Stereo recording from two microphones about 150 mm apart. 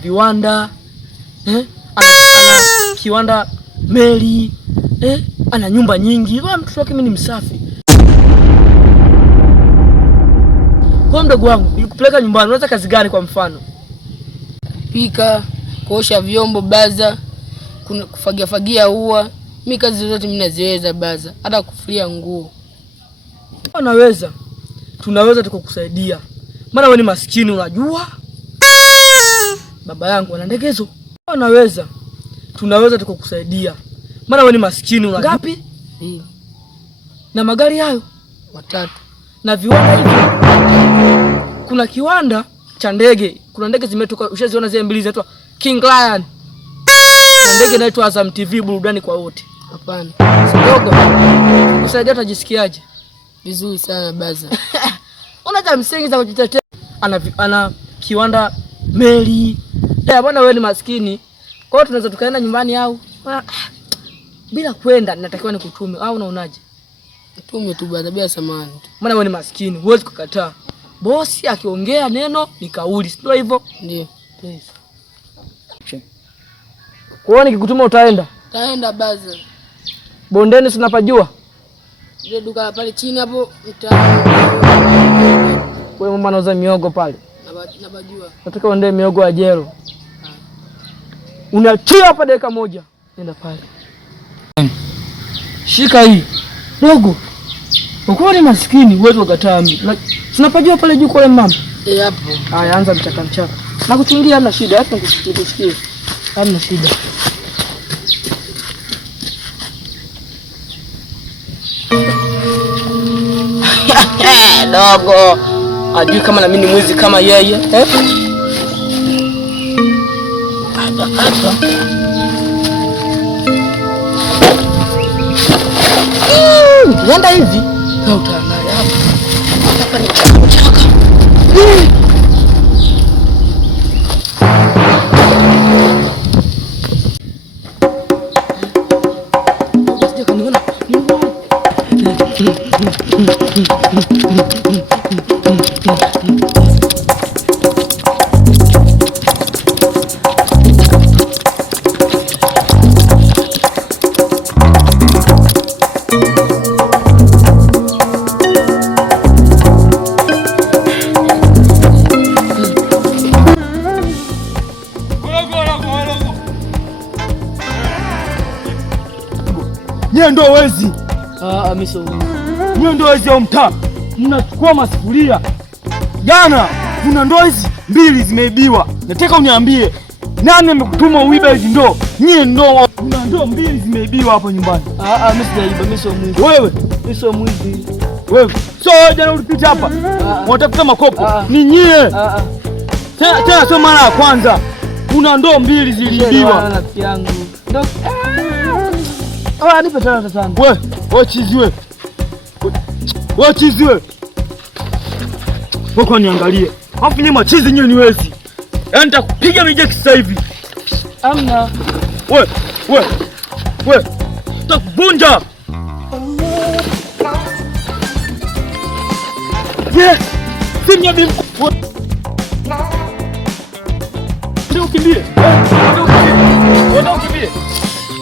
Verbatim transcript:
viwanda eh? ana, ana kiwanda meli eh? ana nyumba nyingi. Mtoto wake mimi ni msafi. Kwa mdogo wangu, nikupeleka nyumbani, unaweza kazi gani kwa mfano? Pika, kuosha vyombo baza, kufagia fagia ua. Mimi kazi zote mimi naziweza baza, hata kufulia nguo. Unaweza. Tunaweza tukukusaidia. Maana wewe ni maskini unajua? Baba yangu ana ndegezo. Unaweza. Tunaweza tukukusaidia. Maana wewe ni maskini unajua? Ngapi? Mbili. Na magari hayo matatu. Na viwanda hivi. Kuna kiwanda cha ndege. Kuna ndege zimetoka, ushaziona zile mbili zinaitwa King Lion. Na ndege inaitwa Azam T V, burudani kwa wote. Hapana. Sidogo. Kusaidia utajisikiaje? Vizuri sana baza. Unataka msingi za kujitetea. Ana ana kiwanda meli. Eh, bwana wewe ni maskini. Kwa hiyo tunaweza tukaenda nyumbani au bila kwenda natakiwa nikutume au unaonaje? Tume tu baza bila samani. Maana wewe ni maskini, huwezi kukataa. Bosi akiongea neno ni kauli, sio hivyo? Ndio. Yes. Kwa hiyo nikikutuma utaenda? Taenda baza. Bondeni sinapajua? Ile duka pale chini hapo mtaa. Wewe mama anauza miogo pale. Nabajua. Nataka uende miogo ya jelo. Unatia hapa dakika moja. Nenda pale. Shika hii. Dogo. Uko ni maskini wewe ukataa mimi. Tunapajua pale juu kwa mama. Eh hapo. Haya anza mchaka mchaka. Nakuchungia hamna shida, hata nikusikie. Hamna shida. Dogo. Ajui kama na mimi ni mwizi kama yeye, eh? Hapa hapa. Mm, yanda hivi. Na utaangalia hapa. Hapa ni chaka chaka. Usije kaniona. Nyie ndo wezi. Ah, mimi sio. Nyie ndo wezi au mtaa. Mnachukua masufuria. Jana kuna ndoo hizi mbili zimeibiwa. Nataka uniambie nani amekutuma uibe hizi ndoo? Nyie ndoo, kuna ndoo mbili zimeibiwa hapa nyumbani. Ah ah, mimi sijaiba, mimi sio mwizi. Wewe, mimi sio mwizi. Wewe, so jana ulipita hapa. Unatafuta makopo. Ni nyie. Ah ah. Tena tena sio mara ya kwanza. Kuna ndoo mbili ziliibiwa. Rafiki yangu. Ndoo. Ah, nipe tena tano. Wewe, wewe chizi wewe. Wewe chizi wewe. Wako niangalie. Hapo nyuma chizi nyewe ni wezi. Yaani nitakupiga mijeki sasa hivi. Amna. Wewe, wewe. Wewe. Takuvunja. Yes. Sinya bibi. Ndio kimbie. Ndio kimbie. Ndio kimbie.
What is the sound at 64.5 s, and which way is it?
Speech, 20° left (ahead or behind).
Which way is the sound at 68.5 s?
30° left (ahead or behind).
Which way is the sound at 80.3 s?
10° left (ahead or behind).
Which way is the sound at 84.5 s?
30° left (ahead or behind).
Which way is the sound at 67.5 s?
30° left (ahead or behind).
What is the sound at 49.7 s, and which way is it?
Speech, 25° left (ahead or behind).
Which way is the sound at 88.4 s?
10° left (ahead or behind).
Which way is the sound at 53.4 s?
25° left (ahead or behind).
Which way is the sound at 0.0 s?
5° left (ahead or behind).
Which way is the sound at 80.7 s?
20° left (ahead or behind).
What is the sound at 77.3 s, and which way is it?
Speech, 10° left (ahead or behind).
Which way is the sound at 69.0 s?
5° left (ahead or behind).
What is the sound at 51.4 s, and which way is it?
Speech, 30° left (ahead or behind).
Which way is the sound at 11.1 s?
5° left (ahead or behind).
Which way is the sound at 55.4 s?
5° left (ahead or behind).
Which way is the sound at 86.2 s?
10° left (ahead or behind).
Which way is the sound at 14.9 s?
15° left (ahead or behind).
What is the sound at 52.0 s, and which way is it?
Speech, centre (ahead or behind).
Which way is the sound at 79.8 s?
5° right (ahead or behind).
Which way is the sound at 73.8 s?
25° left (ahead or behind).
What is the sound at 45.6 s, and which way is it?
Speech, centre (ahead or behind).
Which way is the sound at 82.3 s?
25° left (ahead or behind).